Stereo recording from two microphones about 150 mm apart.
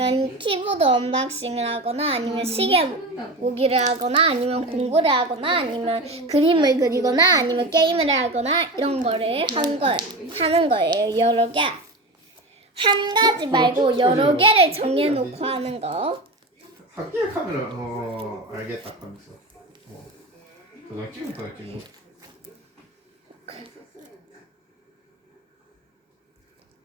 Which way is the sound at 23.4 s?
40° right (ahead or behind).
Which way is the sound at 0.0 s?
40° right (ahead or behind).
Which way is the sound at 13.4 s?
30° right (ahead or behind).